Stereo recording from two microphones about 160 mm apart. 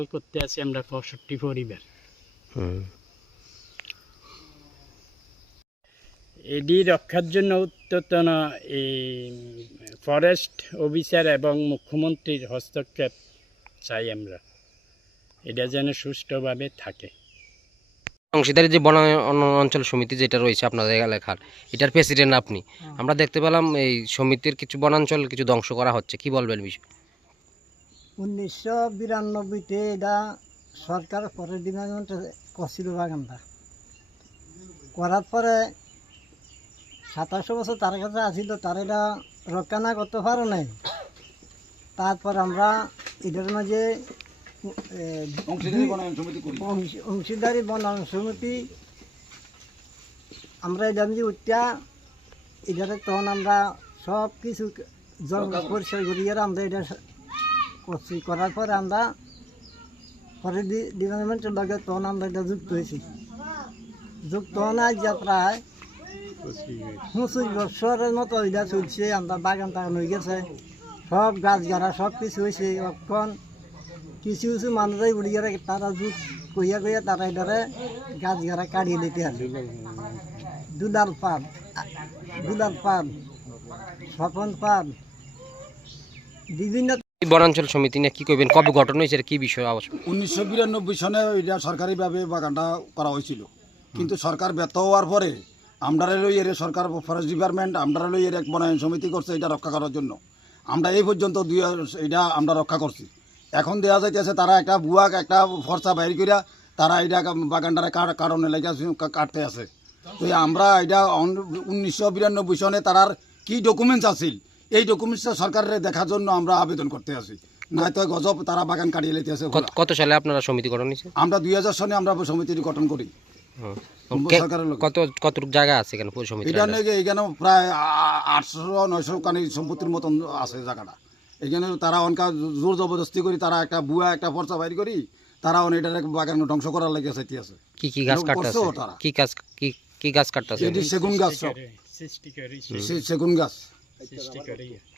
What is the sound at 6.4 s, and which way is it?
Speech, 10° left (ahead or behind).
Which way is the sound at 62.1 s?
20° left (ahead or behind).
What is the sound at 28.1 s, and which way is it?
Speech, 20° left (ahead or behind).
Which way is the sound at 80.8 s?
20° left (ahead or behind).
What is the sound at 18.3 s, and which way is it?
Speech, centre (ahead or behind).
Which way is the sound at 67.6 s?
15° left (ahead or behind).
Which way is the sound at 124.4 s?
25° left (ahead or behind).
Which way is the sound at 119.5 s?
5° left (ahead or behind).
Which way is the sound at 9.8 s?
10° left (ahead or behind).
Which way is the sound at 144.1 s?
90° left.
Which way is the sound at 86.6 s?
20° left (ahead or behind).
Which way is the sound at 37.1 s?
20° left (ahead or behind).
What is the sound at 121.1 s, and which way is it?
Speech, 25° left (ahead or behind).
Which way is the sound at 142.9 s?
25° left (ahead or behind).